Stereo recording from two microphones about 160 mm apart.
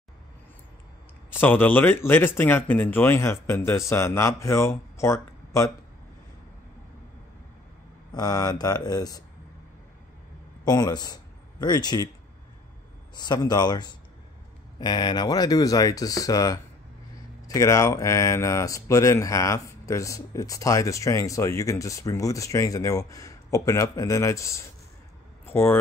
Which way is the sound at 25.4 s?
15° left (ahead or behind).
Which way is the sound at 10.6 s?
25° left (ahead or behind).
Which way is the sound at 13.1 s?
25° left (ahead or behind).